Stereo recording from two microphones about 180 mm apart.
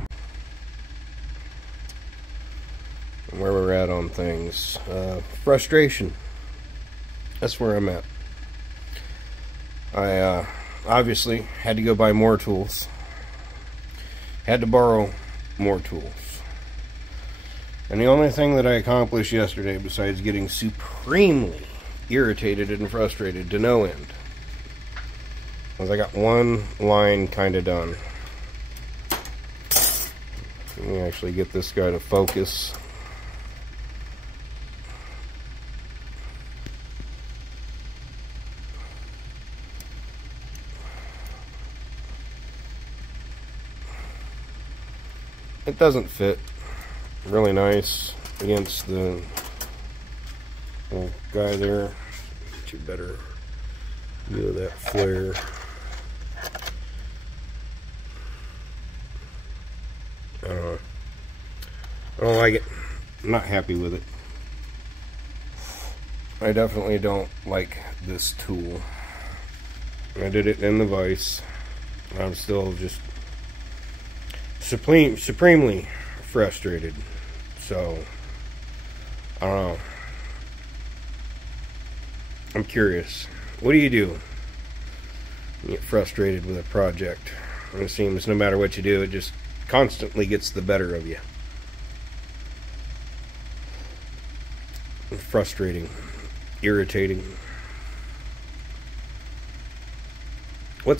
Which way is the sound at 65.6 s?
15° right (ahead or behind).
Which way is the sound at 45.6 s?
5° right (ahead or behind).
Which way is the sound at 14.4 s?
5° right (ahead or behind).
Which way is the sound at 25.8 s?
15° right (ahead or behind).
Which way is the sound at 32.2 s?
25° left (ahead or behind).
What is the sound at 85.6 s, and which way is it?
Speech, 5° right (ahead or behind).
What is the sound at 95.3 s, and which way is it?
Speech, centre (ahead or behind).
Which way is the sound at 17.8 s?
5° right (ahead or behind).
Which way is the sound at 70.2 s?
5° right (ahead or behind).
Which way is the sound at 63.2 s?
15° right (ahead or behind).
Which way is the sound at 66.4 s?
15° right (ahead or behind).